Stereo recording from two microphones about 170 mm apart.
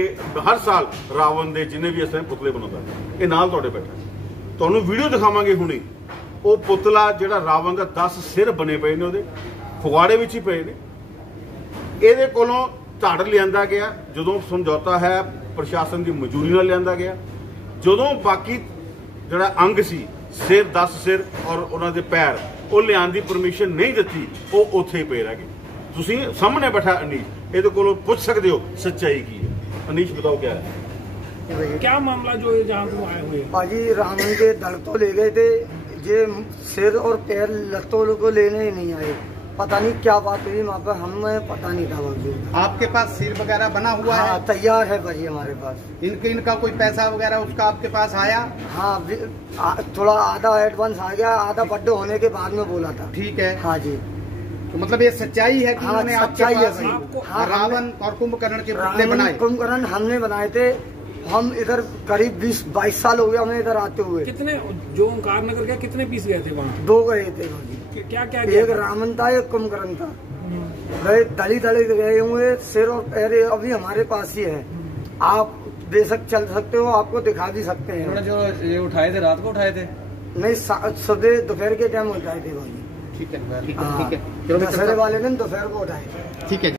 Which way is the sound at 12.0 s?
10° right (ahead or behind).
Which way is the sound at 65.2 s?
55° right (ahead or behind).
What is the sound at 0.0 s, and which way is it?
A man's voice, 10° right (ahead or behind).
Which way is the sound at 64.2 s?
55° right (ahead or behind).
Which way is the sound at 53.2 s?
15° right (ahead or behind).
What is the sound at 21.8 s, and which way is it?
A man's voice, 5° right (ahead or behind).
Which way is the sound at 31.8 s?
55° right (ahead or behind).